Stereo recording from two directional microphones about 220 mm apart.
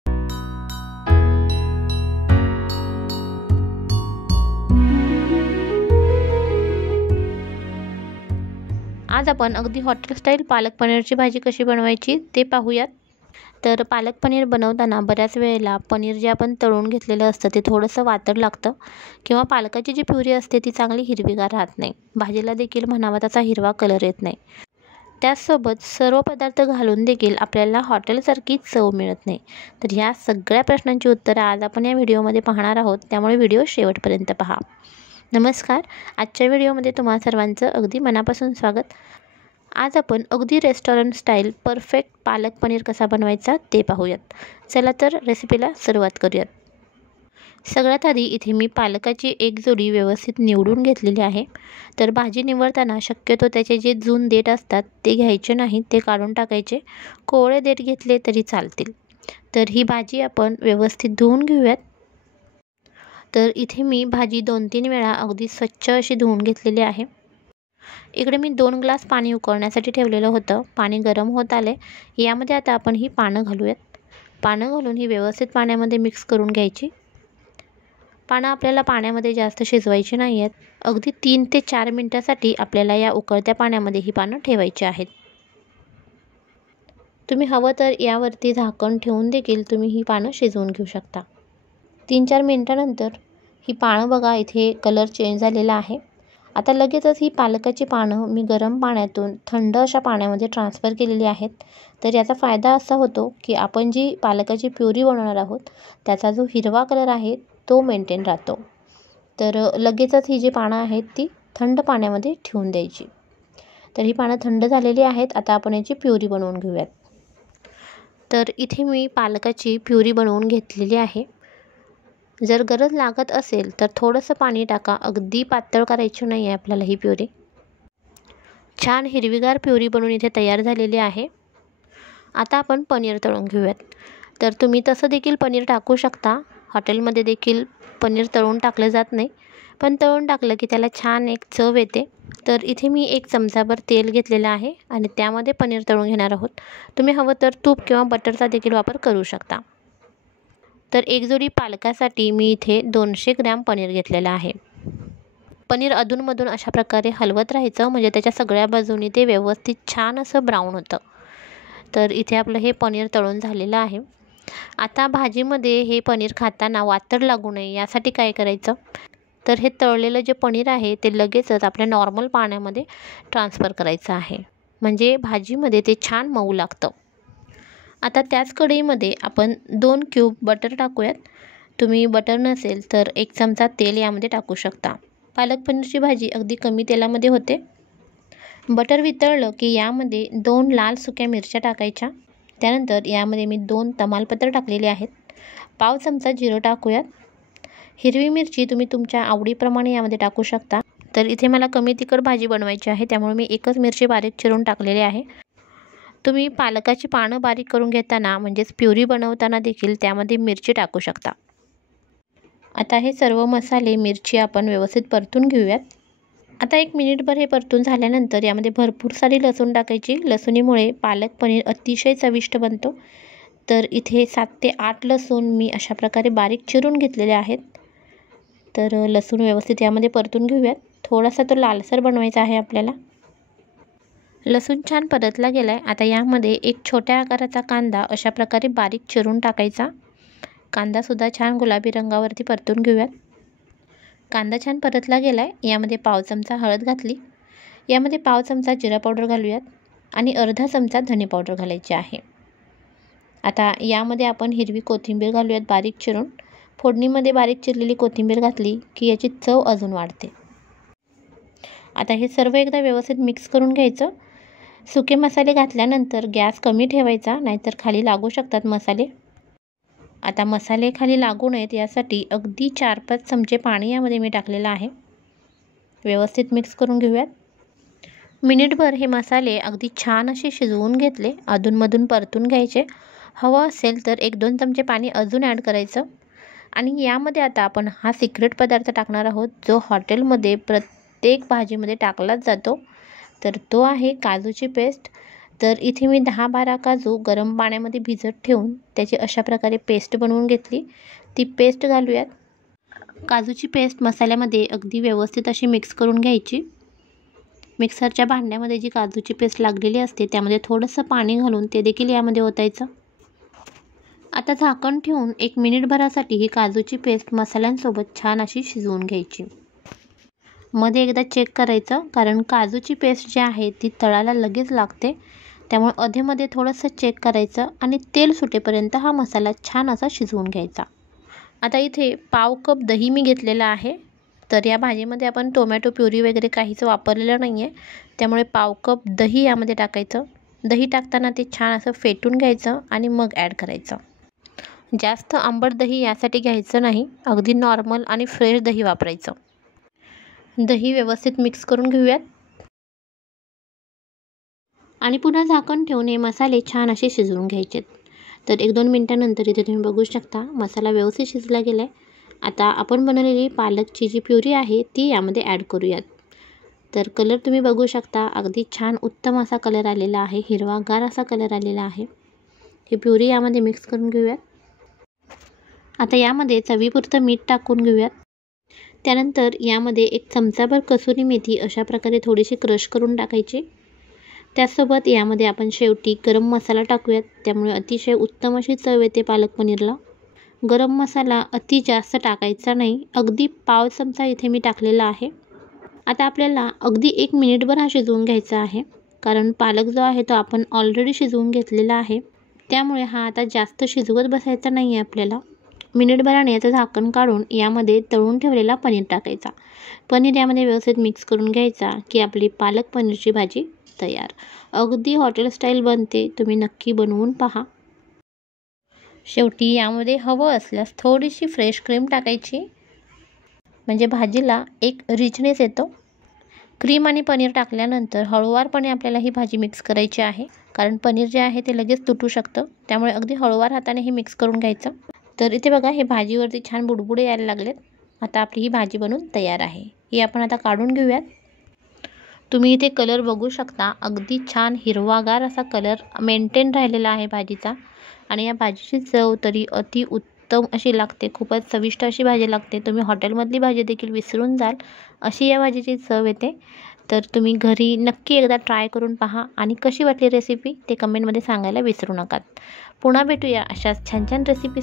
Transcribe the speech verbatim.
आज आपण अगदी हॉटेल स्टाईल पालक पनीरची भाजी कशी बनवायची ते पाहूयात। तर पालक पनीर बनवताना बऱ्याच वेळेला पनीर जे आपण तळून घेतलेलं असतं ते थोडंसं वातड लागतं किंवा पालकाची जी प्युरी असते ती चांगली हिरवीगार राहत नाही, भाजीला देखील म्हणावा त्याचा हिरवा कलर येत नाही। त्याचसोबत सर्व पदार्थ घालून देखील आपल्याला हॉटेलसारखी चव मिळत नाही। तर ह्या सगळ्या प्रश्नांची उत्तरं आज आपण या व्हिडिओमध्ये पाहणार आहोत, त्यामुळे व्हिडिओ शेवटपर्यंत पहा। नमस्कार, आजच्या व्हिडिओमध्ये तुम्हा सर्वांचं अगदी मनापासून स्वागत। आज आपण अगदी restaurant style perfect palak paneer कसा बनवायचा ते पाहूयात। चला तर रेसिपीला सुरुवात करूयात। सगळ्यात आधी इथे मी पालकाची एक जोडी व्यवस्थित निवडून घेतलेली आहे। तर भाजी निवडताना शक्यतो त्याचे जे जून देठ असतात ते घ्यायचे नाही, ते काढून टाकायचे। कोवळे देठ घेतले तरी चालतील। तर ही भाजी आपण व्यवस्थित धुवून घेऊयात। तर इथे मी भाजी दोन तीन वेळा अगदी स्वच्छ अशी धुवून घेतलेली आहे। इकडे मी दोन ग्लास पाणी उकळण्यासाठी ठेवलेलं होतं। पाणी गरम होत आले, यामध्ये आता आपण ही पानं घालूयात। पानं घालून ही व्यवस्थित पाण्यामध्ये मिक्स करून घ्यायची। पानं आपल्याला पाण्यामध्ये जास्त शिजवायची नाही आहेत, अगदी तीन ते चार मिनटासाठी आपल्याला या उकळत्या पाण्यामध्ये ही पानं ठेवायची आहेत। तुम्ही हवं तर यावरती झाकण ठेवून देखील तुम्ही ही पानं शिजवून घेऊ शकता। तीन चार मिनटानंतर ही पानं बघा इथे कलर चेंज झालेला आहे। आता लगेचच ही पालकाची पानं मी गरम पाण्यातून थंड अशा पाण्यामध्ये ट्रान्सफर केलेली आहेत। तर याचा फायदा असा होतो की आपण जी पालकाची प्युरी बनवणार आहोत त्याचा जो हिरवा कलर आहे तो मेंटेन राहतो। तर लगेचच ही जी पानं आहेत ती थंड पाण्यामध्ये ठेवून द्यायची। तर ही पानं थंड झालेली आहेत। आता आपण याची प्युरी बनवून घेऊयात। तर इथे मी पालकाची प्युरी बनवून घेतलेली आहे। जर गरज लागत असेल तर थोडंसं पाणी टाका, अगदी पातळ करायची नाही आहे आपल्याला ही प्युरी। छान हिरवीगार प्युरी बनवून इथे तयार झालेली आहे। आता आपण पनीर तळून घेऊयात। तर तुम्ही तसं देखील पनीर टाकू शकता। हॉटेलमध्ये देखील पनीर तळून टाकले जात नाही, पण तळून टाकलं की त्याला छान एक चव येते। तर इथे मी एक चमचाभर तेल घेतलेलं आहे आणि त्यामध्ये पनीर तळून घेणार आहोत। तुम्ही हवं तर तूप किंवा बटरचा देखील वापर करू शकता। तर एक जोडी पालकासाठी मी इथे दोनशे ग्रॅम पनीर घेतलेलं आहे। पनीर अधूनमधून अशा प्रकारे हलवत राहायचं, म्हणजे त्याच्या सगळ्या बाजूनी ते व्यवस्थित छान असं ब्राऊन होतं। तर इथे आपलं हे पनीर तळून झालेलं आहे। आता भाजीमध्ये हे पनीर खाताना वातड लागू नये यासाठी काय करायचं, तर हे तळलेलं जे पनीर आहे ते लगेचच आपल्या नॉर्मल पाण्यामध्ये ट्रान्सफर करायचं आहे, म्हणजे भाजीमध्ये ते छान मऊ लागतं। आता त्याच कढईमध्ये आपण दोन क्यूब बटर टाकूयात। तुम्ही बटर नसेल तर एक चमचा तेल यामध्ये टाकू शकता। पालक पनीरची भाजी अगदी कमी तेलामध्ये होते। बटर वितळलं की यामध्ये दोन लाल सुक्या मिरच्या टाकायच्या। त्यानंतर यामध्ये मी दोन तमालपत्र टाकलेले आहेत। पाव चमचा जिरं टाकूयात। हिरवी मिरची तुम्ही तुमच्या आवडीप्रमाणे यामध्ये टाकू शकता। तर इथे मला कमी तिखट भाजी बनवायची आहे, त्यामुळे मी एकच मिरची बारीक चिरून टाकलेली आहे। तुम्ही पालकाची पानं बारीक करून घेताना म्हणजेच प्युरी बनवताना देखील त्यामध्ये मिरची टाकू शकता। आता हे सर्व मसाले मिरची आपण व्यवस्थित परतून घेऊयात। आता एक मिनिटभर हे परतून झाल्यानंतर यामध्ये भरपूर सारी लसूण टाकायची। लसुणीमुळे पालक पनीर अतिशय चविष्ट बनतो। तर इथे सात ते आठ लसूण मी अशा प्रकारे बारीक चिरून घेतलेले आहेत। तर लसूण व्यवस्थित यामध्ये परतून घेऊयात। थोडासा तो लालसर बनवायचा आहे आपल्याला। लसूण छान परतला गेला आहे। आता यामध्ये एक छोट्या आकाराचा कांदा अशा प्रकारे बारीक चिरून टाकायचा। कांदासुद्धा छान गुलाबी रंगावरती परतून घेऊयात। कांदा छान परतला गेला आहे। यामध्ये पाव चमचा हळद घातली, यामध्ये पाव चमचा जिरा पावडर घालूयात आणि अर्धा चमचा धने पावडर घालायची आहे। आता यामध्ये आपण हिरवी कोथिंबीर घालूयात बारीक चिरून। फोडणीमध्ये बारीक चिरलेली कोथिंबीर घातली की याची चव अजून वाढते। आता हे सर्व एकदा व्यवस्थित मिक्स करून घ्यायचं। सुके मसाले घातल्यानंतर गॅस कमी ठेवायचा, नाहीतर खाली लागू शकतात मसाले। आता मसाले खाली लागू नयेत यासाठी अगदी चार पाच चमचे पाणी यामध्ये मी टाकलेलं आहे। व्यवस्थित मिक्स करून घेऊयात। मिनिटभर हे मसाले अगदी छान असे शिजवून घेतले। अधूनमधून परतून घ्यायचे। हवं असेल तर एक दोन चमचे पाणी अजून ॲड करायचं। आणि यामध्ये आता आपण हा सिक्रेट पदार्थ टाकणार आहोत, जो हॉटेलमध्ये प्रत्येक भाजीमध्ये टाकलाच जातो, तर तो आहे काजूची पेस्ट। तर इथे मी दहा बारा काजू गरम पाण्यामध्ये भिजत ठेवून त्याची अशा प्रकारे पेस्ट बनवून घेतली। ती पेस्ट घालूयात। काजूची पेस्ट मसाल्यामध्ये अगदी व्यवस्थित अशी मिक्स करून घ्यायची। मिक्सरच्या भांड्यामध्ये जी काजूची पेस्ट लागलेली असते त्यामध्ये थोडंसं पाणी घालून ते देखील यामध्ये ओतायचं। आता झाकण ठेवून एक मिनिटभरासाठी ही काजूची पेस्ट मसाल्यांसोबत छान अशी शिजवून घ्यायची। मध्ये एकदा चेक करायचं, कारण काजूची पेस्ट जी आहे ती तळाला लगेच लागते, त्यामुळे अधेमध्ये थोडंसं चेक करायचं आणि तेल सुटेपर्यंत हा मसाला छान असा शिजवून घ्यायचा। आता इथे पाव कप दही मी घेतलेला आहे। तर या भाजीमध्ये आपण टोमॅटो प्युरी वगैरे काहीच वापरलेलं नाही आहे, त्यामुळे पाव कप दही यामध्ये टाकायचं। दही टाकताना ते छान असं फेटून घ्यायचं आणि मग ॲड करायचं। जास्त आंबट दही यासाठी घ्यायचं नाही, अगदी नॉर्मल आणि फ्रेश दही वापरायचं। दही व्यवस्थित मिक्स करून घेऊयात आणि पुन्हा झाकण ठेवून हे मसाले छान असे शिजवून घ्यायचेत। तर एक दोन मिनटानंतर इथे तुम्ही बघू शकता मसाला व्यवस्थित शिजला गेला आहे। आता आपण बनवलेली पालकची जी प्युरी आहे ती यामध्ये ॲड करूयात। तर कलर तुम्ही बघू शकता, अगदी छान उत्तम असा कलर आलेला आहे, हिरवागार असा कलर आलेला आहे। ही प्युरी यामध्ये मिक्स करून घेऊयात। आता यामध्ये चवीपुरतं मीठ टाकून घेऊयात। त्यानंतर यामध्ये एक चमचाभर कसुरी मेथी अशा प्रकारे थोडीशी क्रश करून टाकायची। त्यासोबत यामध्ये आपण शेवटी गरम मसाला टाकूयात, त्यामुळे अतिशय उत्तम अशी चव येते पालक पनीरला। गरम मसाला अति जास्त टाकायचा नाही, अगदी पाव चमचा इथे मी टाकलेला आहे। आता आपल्याला अगदी एक मिनिटभर हा शिजवून घ्यायचा आहे, कारण पालक जो आहे तो आपण ऑलरेडी शिजवून घेतलेला आहे, त्यामुळे हा आता जास्त शिजवत बसायचा नाही आहे आपल्याला। मिनिटभराने याचं झाकण काढून यामध्ये तळून ठेवलेला पनीर टाकायचा। पनीर यामध्ये व्यवस्थित मिक्स करून घ्यायचा की आपली पालक पनीरची भाजी तयार। अगदी हॉटेल स्टाईल बनते, तुम्ही नक्की बनवून पहा। शेवटी यामध्ये हवं असल्यास थोडीशी फ्रेश क्रीम टाकायची, म्हणजे भाजीला एक रिचनेस येतो। क्रीम आणि पनीर टाकल्यानंतर हळूवारपणे आपल्याला ही भाजी मिक्स करायची आहे, कारण पनीर जे आहे ते लगेच तुटू शकतं, त्यामुळे अगदी हळूवार हाताने हे मिक्स करून घ्यायचं। तर इथे बघा हे भाजीवरती छान बुडबुडे यायला लागलेत। आता आपली ही भाजी बनवून तयार आहे। ही आपण आता काढून घेऊयात। तुम्ही इथे कलर बघू शकता, अगदी छान हिरवागार असा कलर मेंटेन राहिलेला आहे भाजीचा। आणि या भाजीची चव तरी अति उत्तम अशी लागते, खूपच चविष्ट अशी भाजी लागते। तुम्ही हॉटेलमधली भाजी देखील विसरून जाल अशी या भाजीची चव येते। तर तुम्ही घरी नक्की एकदा ट्राय करून पहा आणि कशी वाटली रेसिपी ते कमेंटमध्ये सांगायला विसरू नका। पुन्हा भेटूया अशाच छान छान रेसिपी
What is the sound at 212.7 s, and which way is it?
A woman's voice, 35° left (ahead or behind).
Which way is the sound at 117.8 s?
40° left (ahead or behind).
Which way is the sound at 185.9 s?
35° left (ahead or behind).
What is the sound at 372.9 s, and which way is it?
A woman's voice, 25° left (ahead or behind).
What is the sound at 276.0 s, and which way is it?
A woman's voice, 30° left (ahead or behind).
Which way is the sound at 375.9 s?
30° left (ahead or behind).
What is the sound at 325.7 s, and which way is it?
A woman's voice, 30° left (ahead or behind).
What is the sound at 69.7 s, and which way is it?
A woman's voice, 40° left (ahead or behind).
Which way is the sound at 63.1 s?
40° left (ahead or behind).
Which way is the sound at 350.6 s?
35° left (ahead or behind).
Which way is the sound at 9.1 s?
35° left (ahead or behind).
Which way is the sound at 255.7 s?
30° left (ahead or behind).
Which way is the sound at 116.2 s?
20° left (ahead or behind).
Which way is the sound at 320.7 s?
30° left (ahead or behind).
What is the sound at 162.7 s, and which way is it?
A woman's voice, 50° left (ahead or behind).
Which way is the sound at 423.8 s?
30° left (ahead or behind).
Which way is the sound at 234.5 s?
40° left (ahead or behind).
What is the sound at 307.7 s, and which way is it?
A woman's voice, 35° left (ahead or behind).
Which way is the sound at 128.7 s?
45° left (ahead or behind).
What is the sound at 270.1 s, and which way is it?
A woman's voice, 30° left (ahead or behind).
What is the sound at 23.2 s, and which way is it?
A woman's voice, 50° left (ahead or behind).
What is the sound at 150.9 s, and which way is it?
Speech, 50° left (ahead or behind).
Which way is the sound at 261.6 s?
30° left (ahead or behind).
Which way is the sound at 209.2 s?
50° left (ahead or behind).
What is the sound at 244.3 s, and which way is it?
A woman's voice, 35° left (ahead or behind).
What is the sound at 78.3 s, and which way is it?
A woman's voice, 40° left (ahead or behind).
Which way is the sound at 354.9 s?
30° left (ahead or behind).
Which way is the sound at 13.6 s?
50° left (ahead or behind).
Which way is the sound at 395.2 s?
30° left (ahead or behind).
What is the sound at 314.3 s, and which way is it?
Speech, 25° left (ahead or behind).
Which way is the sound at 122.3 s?
35° left (ahead or behind).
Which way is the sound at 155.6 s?
50° left (ahead or behind).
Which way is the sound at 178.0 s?
40° left (ahead or behind).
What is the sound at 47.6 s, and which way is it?
Speech, 40° left (ahead or behind).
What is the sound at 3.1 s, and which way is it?
Music, 10° right (ahead or behind).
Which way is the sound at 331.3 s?
40° left (ahead or behind).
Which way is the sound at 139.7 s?
50° left (ahead or behind).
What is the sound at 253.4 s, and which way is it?
A woman's voice, 30° left (ahead or behind).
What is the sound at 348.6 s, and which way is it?
A woman's voice, 45° left (ahead or behind).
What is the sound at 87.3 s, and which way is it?
A woman's voice, 30° left (ahead or behind).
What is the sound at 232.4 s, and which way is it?
A woman's voice, 30° left (ahead or behind).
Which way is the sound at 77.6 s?
40° left (ahead or behind).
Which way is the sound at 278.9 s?
35° left (ahead or behind).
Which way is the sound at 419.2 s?
30° left (ahead or behind).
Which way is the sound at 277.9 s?
35° left (ahead or behind).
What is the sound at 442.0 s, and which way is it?
Speech, 20° left (ahead or behind).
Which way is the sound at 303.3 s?
35° left (ahead or behind).